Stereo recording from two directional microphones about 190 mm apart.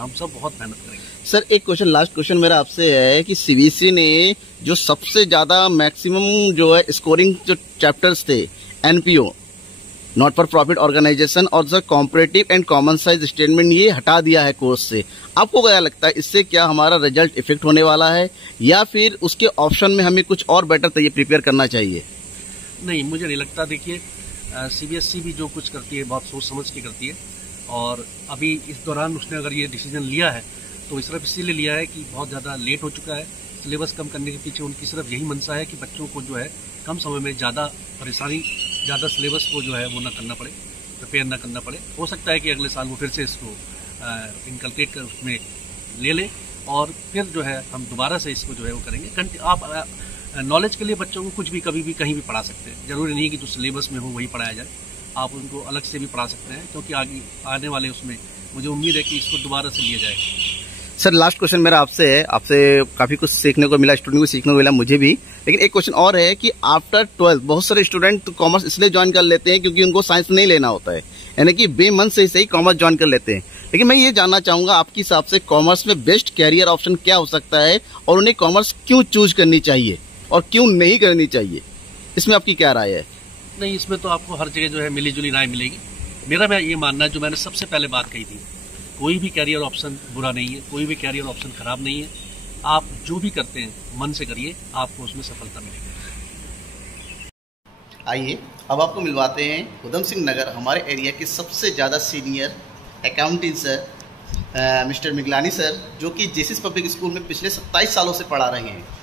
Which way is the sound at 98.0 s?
Centre (ahead or behind).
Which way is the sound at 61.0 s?
15° left (ahead or behind).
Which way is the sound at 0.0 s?
10° left (ahead or behind).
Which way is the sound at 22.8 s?
5° left (ahead or behind).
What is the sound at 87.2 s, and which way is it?
A man's voice, centre (ahead or behind).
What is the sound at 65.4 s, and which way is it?
Speech, 15° left (ahead or behind).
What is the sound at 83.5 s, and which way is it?
Speech, 5° left (ahead or behind).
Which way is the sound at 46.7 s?
5° left (ahead or behind).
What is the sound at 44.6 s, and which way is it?
Speech, 5° left (ahead or behind).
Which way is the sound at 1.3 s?
35° left (ahead or behind).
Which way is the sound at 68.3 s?
25° left (ahead or behind).